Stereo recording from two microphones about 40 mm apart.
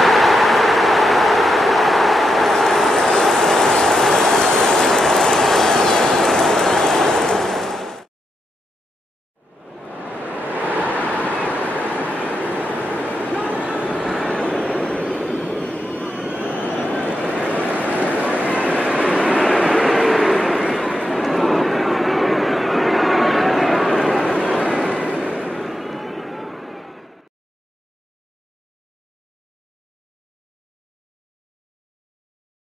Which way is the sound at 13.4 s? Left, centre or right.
Right.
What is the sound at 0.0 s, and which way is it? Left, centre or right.
Vehicle, centre.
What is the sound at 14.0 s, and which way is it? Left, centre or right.
Vehicle, centre.